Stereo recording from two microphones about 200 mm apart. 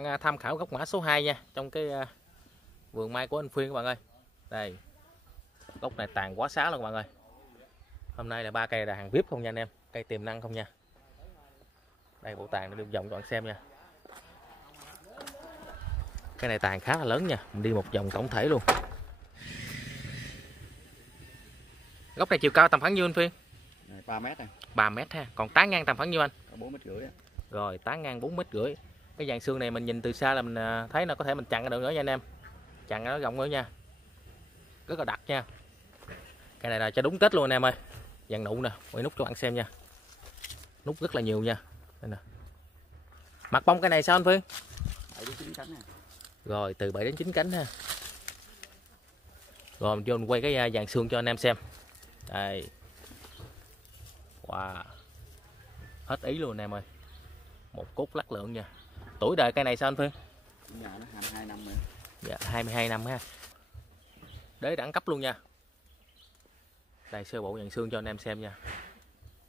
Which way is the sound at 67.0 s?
Centre (ahead or behind).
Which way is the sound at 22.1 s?
Centre (ahead or behind).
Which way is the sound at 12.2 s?
5° right (ahead or behind).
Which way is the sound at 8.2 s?
Centre (ahead or behind).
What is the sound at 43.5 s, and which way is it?
Speech, 10° left (ahead or behind).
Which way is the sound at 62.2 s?
5° left (ahead or behind).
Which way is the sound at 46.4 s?
Centre (ahead or behind).